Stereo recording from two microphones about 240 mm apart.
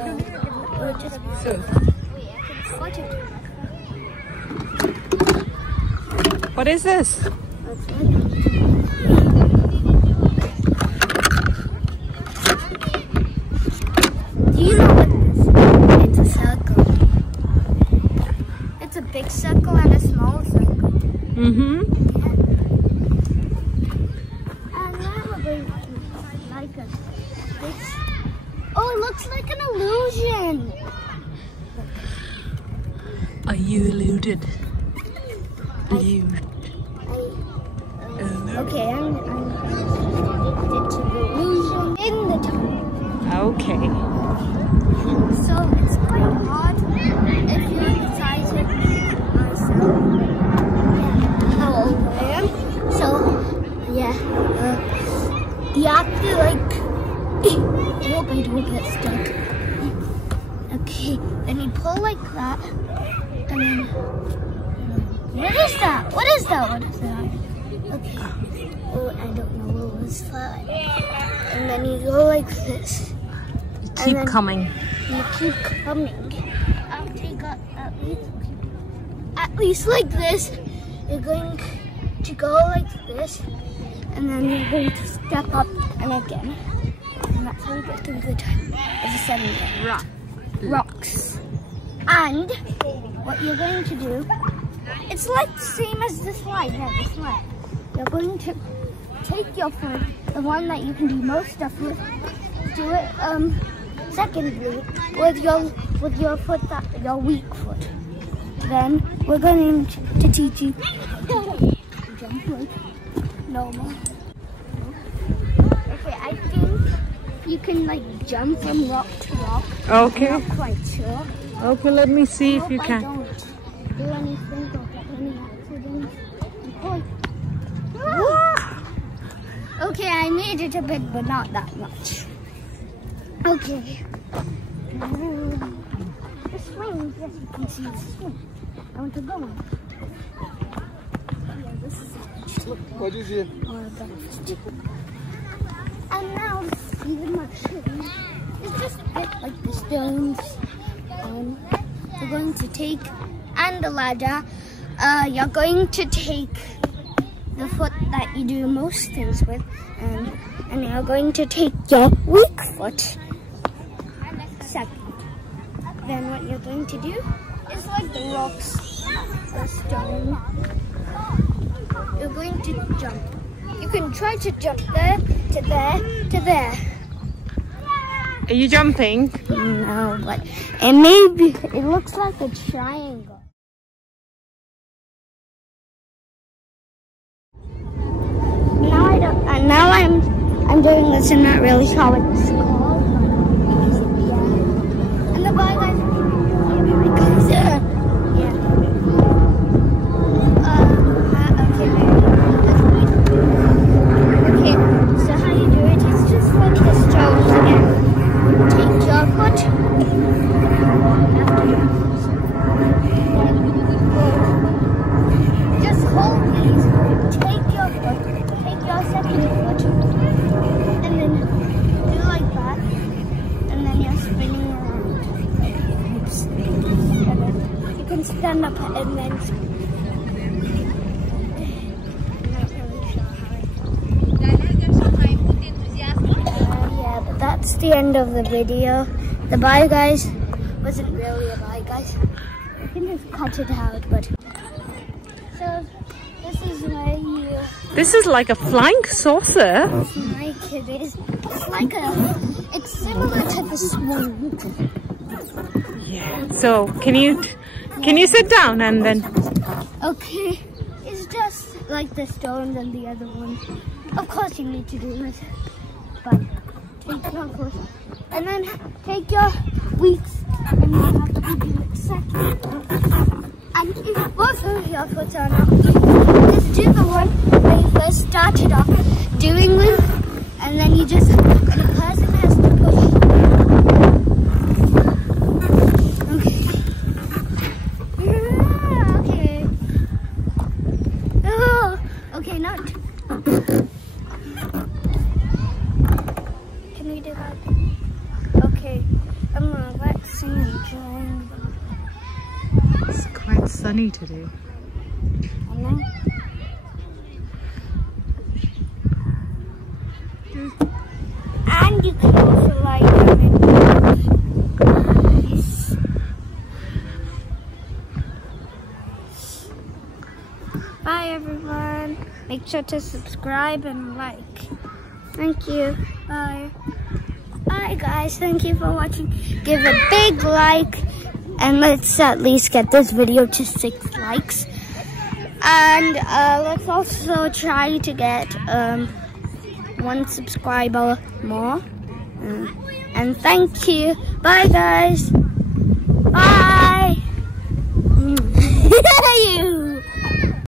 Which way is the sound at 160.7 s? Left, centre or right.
Centre.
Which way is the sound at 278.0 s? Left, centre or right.
Centre.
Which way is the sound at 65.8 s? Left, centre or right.
Centre.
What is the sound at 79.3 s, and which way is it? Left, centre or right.
A woman's voice, centre.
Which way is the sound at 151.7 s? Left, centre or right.
Centre.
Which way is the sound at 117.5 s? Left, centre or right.
Left.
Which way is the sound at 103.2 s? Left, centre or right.
Centre.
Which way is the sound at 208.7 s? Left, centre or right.
Centre.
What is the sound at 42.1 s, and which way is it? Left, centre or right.
Music, centre.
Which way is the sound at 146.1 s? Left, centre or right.
Centre.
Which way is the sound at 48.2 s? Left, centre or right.
Centre.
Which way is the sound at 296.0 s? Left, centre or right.
Centre.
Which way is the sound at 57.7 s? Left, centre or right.
Right.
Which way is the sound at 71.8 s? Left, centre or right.
Centre.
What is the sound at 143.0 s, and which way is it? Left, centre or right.
Speech, left.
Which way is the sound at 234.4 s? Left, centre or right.
Right.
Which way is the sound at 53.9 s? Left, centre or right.
Centre.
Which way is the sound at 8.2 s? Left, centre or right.
Right.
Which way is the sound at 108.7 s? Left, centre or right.
Centre.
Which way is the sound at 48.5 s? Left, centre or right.
Left.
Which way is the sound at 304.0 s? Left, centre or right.
Centre.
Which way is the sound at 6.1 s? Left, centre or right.
Centre.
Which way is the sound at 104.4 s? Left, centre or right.
Right.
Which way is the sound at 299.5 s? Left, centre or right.
Centre.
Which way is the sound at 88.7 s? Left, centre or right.
Right.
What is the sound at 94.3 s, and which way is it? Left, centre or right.
Speech, left.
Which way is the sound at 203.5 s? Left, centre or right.
Centre.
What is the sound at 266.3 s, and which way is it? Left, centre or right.
Speech, centre.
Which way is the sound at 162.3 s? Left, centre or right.
Centre.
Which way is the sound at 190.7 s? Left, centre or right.
Centre.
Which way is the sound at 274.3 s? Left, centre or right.
Centre.